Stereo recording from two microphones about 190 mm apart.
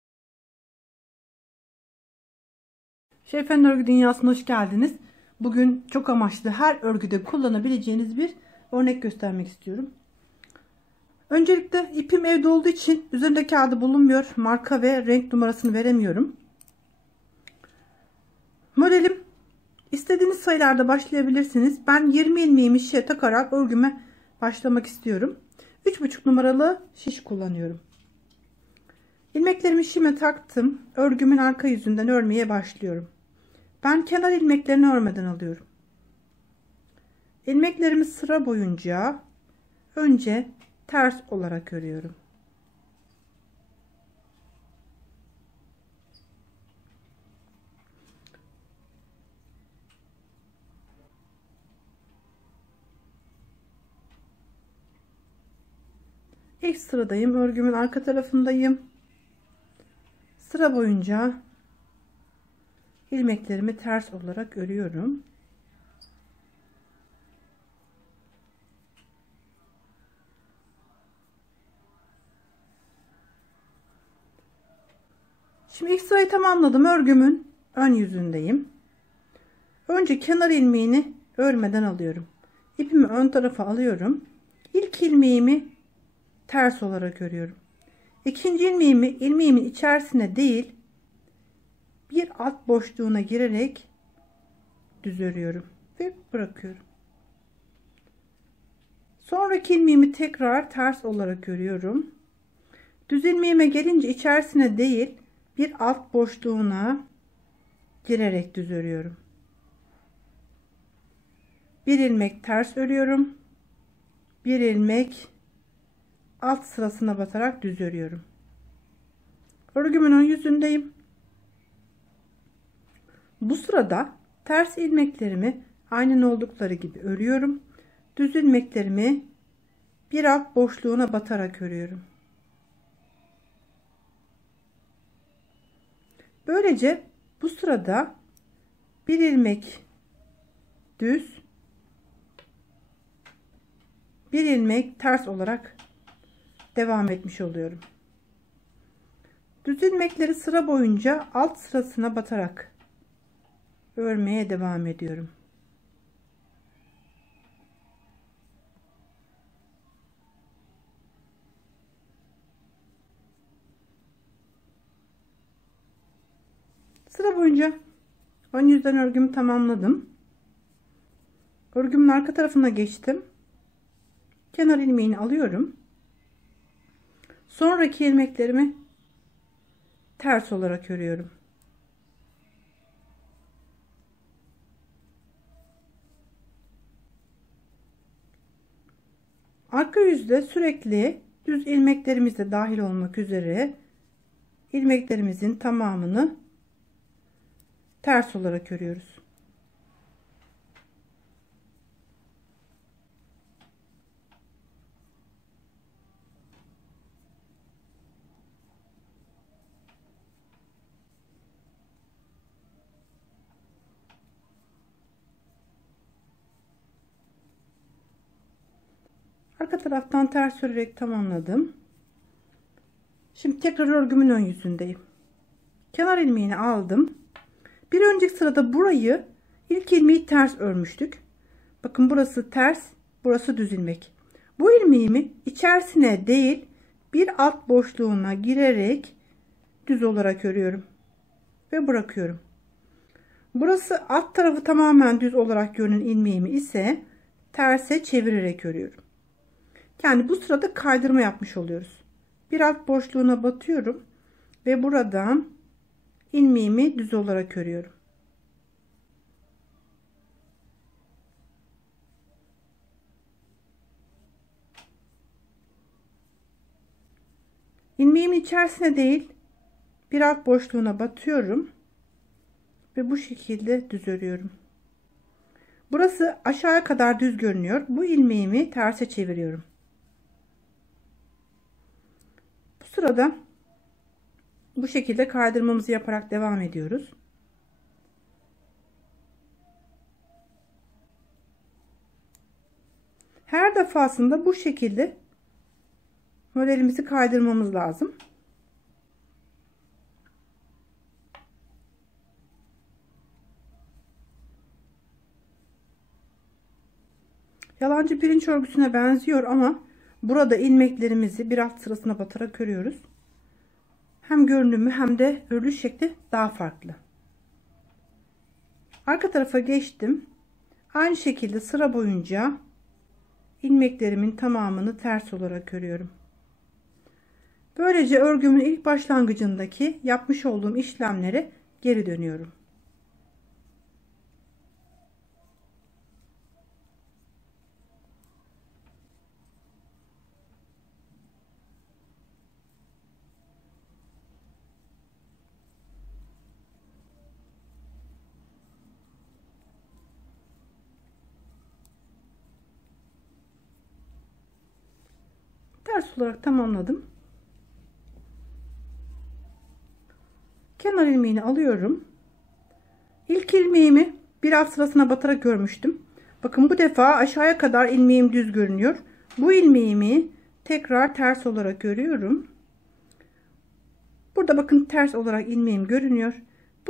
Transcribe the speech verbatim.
Şerifen Örgü Dünyası'na hoş geldiniz. Bugün çok amaçlı, her örgüde kullanabileceğiniz bir örnek göstermek istiyorum. Öncelikle ipim evde olduğu için üzerinde kağıdı bulunmuyor. Marka ve renk numarasını veremiyorum. Modelim istediğiniz sayılarda başlayabilirsiniz. Ben yirmi ilmeğimi şişe takarak örgüme başlamak istiyorum. üç buçuk numaralı şiş kullanıyorum. İlmeklerimi şişime taktım. Örgümün arka yüzünden örmeye başlıyorum. Ben kenar ilmeklerini örmeden alıyorum. İlmeklerimi sıra boyunca önce ters olarak örüyorum. İlk sıradayım. Örgümün arka tarafındayım. Sıra boyunca ilmeklerimi ters olarak örüyorum. Şimdi ilk sırayı tamamladım. Örgümün ön yüzündeyim. Önce kenar ilmeğini örmeden alıyorum. İpimi ön tarafa alıyorum. İlk ilmeğimi ters olarak örüyorum. İkinci ilmeğimi ilmeğimin içerisine değil, bir alt boşluğuna girerek düz örüyorum ve bırakıyorum. Sonraki ilmeğimi tekrar ters olarak örüyorum. Düz ilmeğime gelince içerisine değil, bir alt boşluğuna girerek düz örüyorum. Bir ilmek ters örüyorum. Bir ilmek alt sırasına batarak düz örüyorum. Örgümün ön yüzündeyim. Bu sırada ters ilmeklerimi aynen oldukları gibi örüyorum. Düz ilmeklerimi bir alt boşluğuna batarak örüyorum. Böylece bu sırada bir ilmek düz, bir ilmek ters olarak devam etmiş oluyorum. Düz ilmekleri sıra boyunca alt sırasına batarak örmeye devam ediyorum. Sıra boyunca ön yüzden örgümü tamamladım. Örgümün arka tarafına geçtim. Kenar ilmeğini alıyorum. Sonraki ilmeklerimi ters olarak örüyorum. Arka yüzde sürekli düz ilmeklerimiz de dahil olmak üzere ilmeklerimizin tamamını ters olarak örüyoruz. Arka taraftan ters örerek tamamladım. Şimdi tekrar örgümün ön yüzündeyim. Kenar ilmeğini aldım. Bir önceki sırada burayı ilk ilmeği ters örmüştük. Bakın burası ters, burası düz ilmek. Bu ilmeğimi içerisine değil bir alt boşluğuna girerek düz olarak örüyorum ve bırakıyorum. Burası alt tarafı tamamen düz olarak görünen ilmeğimi ise terse çevirerek örüyorum. Yani bu sırada kaydırma yapmış oluyoruz. Bir alt boşluğuna batıyorum ve buradan ilmeğimi düz olarak örüyorum. İlmeğimin içerisine değil bir alt boşluğuna batıyorum ve bu şekilde düz örüyorum. Burası aşağıya kadar düz görünüyor. Bu ilmeğimi terse çeviriyorum. Bu sırada bu şekilde kaydırmamızı yaparak devam ediyoruz. Her defasında bu şekilde modelimizi kaydırmamız lazım. Yalancı pirinç örgüsüne benziyor ama burada ilmeklerimizi bir alt sırasına batarak örüyoruz. Hem görünümü hem de örülüş şekli daha farklı. Arka tarafa geçtim. Aynı şekilde sıra boyunca ilmeklerimin tamamını ters olarak örüyorum. Böylece örgümün ilk başlangıcındaki yapmış olduğum işlemlere geri dönüyorum. Ters olarak tamamladım. Kenar ilmeğini alıyorum. İlk ilmeğimi bir alt sırasına batarak örmüştüm. Bakın bu defa aşağıya kadar ilmeğim düz görünüyor. Bu ilmeğimi tekrar ters olarak örüyorum. Burada bakın ters olarak ilmeğim görünüyor.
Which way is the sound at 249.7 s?
10° left (ahead or behind).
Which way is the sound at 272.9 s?
15° left (ahead or behind).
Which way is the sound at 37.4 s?
15° left (ahead or behind).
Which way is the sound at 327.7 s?
15° left (ahead or behind).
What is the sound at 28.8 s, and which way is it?
Speech, 15° left (ahead or behind).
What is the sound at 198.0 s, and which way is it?
Speech, 10° left (ahead or behind).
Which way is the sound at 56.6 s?
10° left (ahead or behind).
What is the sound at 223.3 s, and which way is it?
A woman's voice, 25° left (ahead or behind).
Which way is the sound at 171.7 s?
15° left (ahead or behind).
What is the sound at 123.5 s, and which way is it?
A woman's voice, 10° left (ahead or behind).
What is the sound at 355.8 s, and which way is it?
Speech, 15° left (ahead or behind).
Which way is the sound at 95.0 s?
15° left (ahead or behind).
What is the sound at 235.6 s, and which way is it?
A woman's voice, 10° left (ahead or behind).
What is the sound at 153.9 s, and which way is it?
Speech, 10° left (ahead or behind).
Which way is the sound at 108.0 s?
10° left (ahead or behind).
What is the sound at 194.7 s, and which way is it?
Speech, 10° left (ahead or behind).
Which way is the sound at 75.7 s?
15° left (ahead or behind).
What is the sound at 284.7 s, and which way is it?
Speech, 15° left (ahead or behind).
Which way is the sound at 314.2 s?
15° left (ahead or behind).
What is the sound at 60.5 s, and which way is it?
A woman's voice, 15° left (ahead or behind).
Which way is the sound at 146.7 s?
10° left (ahead or behind).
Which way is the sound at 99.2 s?
15° left (ahead or behind).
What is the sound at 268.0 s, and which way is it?
Speech, 10° left (ahead or behind).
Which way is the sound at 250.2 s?
10° left (ahead or behind).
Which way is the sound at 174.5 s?
10° left (ahead or behind).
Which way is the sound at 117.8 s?
15° left (ahead or behind).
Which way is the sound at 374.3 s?
10° left (ahead or behind).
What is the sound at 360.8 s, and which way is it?
Speech, 15° left (ahead or behind).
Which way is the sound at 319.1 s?
15° left (ahead or behind).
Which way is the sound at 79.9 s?
15° left (ahead or behind).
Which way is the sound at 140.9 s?
15° left (ahead or behind).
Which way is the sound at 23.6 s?
15° left (ahead or behind).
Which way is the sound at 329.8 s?
15° left (ahead or behind).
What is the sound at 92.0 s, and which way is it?
Speech, 15° left (ahead or behind).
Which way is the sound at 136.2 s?
15° left (ahead or behind).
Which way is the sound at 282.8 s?
15° left (ahead or behind).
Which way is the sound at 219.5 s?
10° left (ahead or behind).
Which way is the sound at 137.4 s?
15° left (ahead or behind).